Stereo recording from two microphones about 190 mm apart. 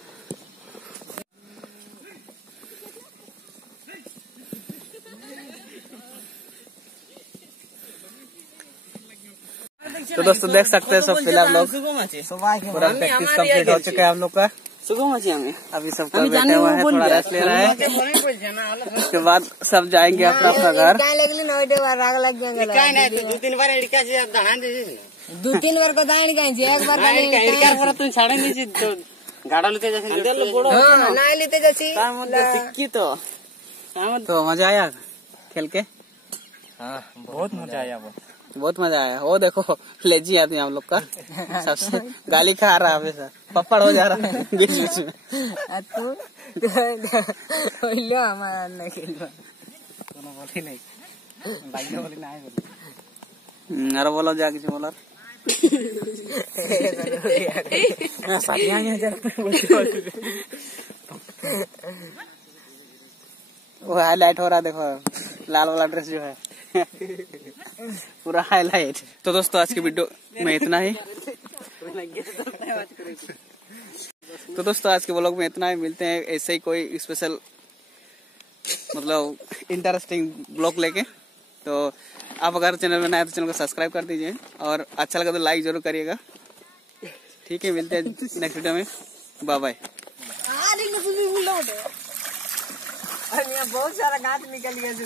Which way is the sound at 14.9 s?
25° right (ahead or behind).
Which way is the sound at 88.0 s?
20° left (ahead or behind).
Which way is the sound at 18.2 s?
50° left (ahead or behind).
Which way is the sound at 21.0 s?
20° left (ahead or behind).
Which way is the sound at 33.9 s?
40° right (ahead or behind).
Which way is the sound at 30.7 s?
55° left (ahead or behind).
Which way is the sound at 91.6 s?
10° right (ahead or behind).